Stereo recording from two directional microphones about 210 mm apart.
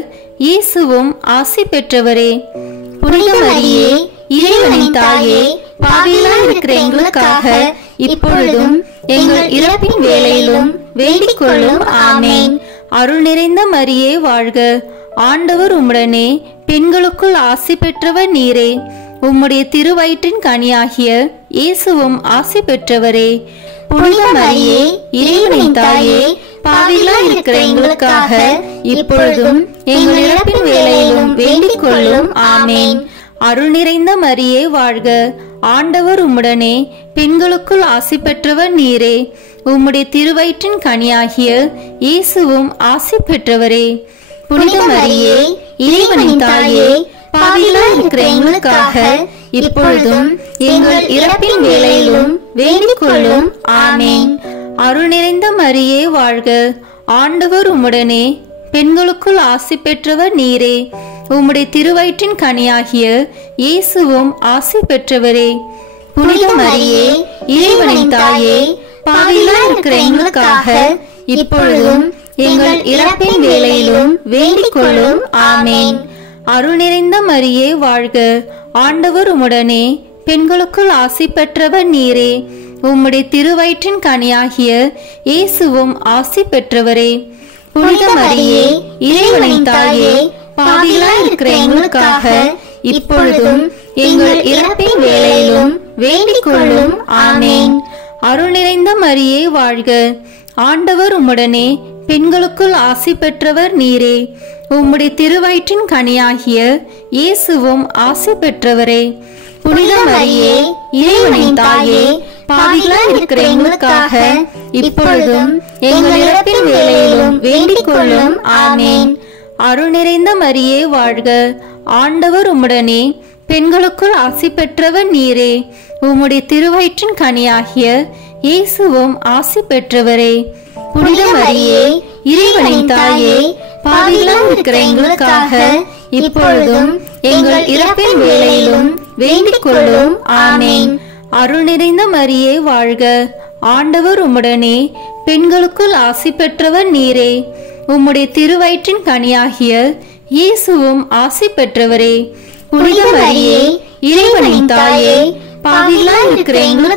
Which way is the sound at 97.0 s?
45° left (ahead or behind).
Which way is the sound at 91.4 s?
45° left (ahead or behind).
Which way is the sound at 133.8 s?
45° left (ahead or behind).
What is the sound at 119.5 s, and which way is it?
A woman's voice, 50° left (ahead or behind).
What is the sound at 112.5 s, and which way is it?
A woman's voice, 45° left (ahead or behind).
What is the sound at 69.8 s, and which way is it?
A woman's voice, 45° left (ahead or behind).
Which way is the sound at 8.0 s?
45° left (ahead or behind).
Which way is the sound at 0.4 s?
45° left (ahead or behind).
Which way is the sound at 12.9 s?
45° left (ahead or behind).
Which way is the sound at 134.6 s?
45° left (ahead or behind).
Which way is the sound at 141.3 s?
45° left (ahead or behind).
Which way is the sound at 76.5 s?
45° left (ahead or behind).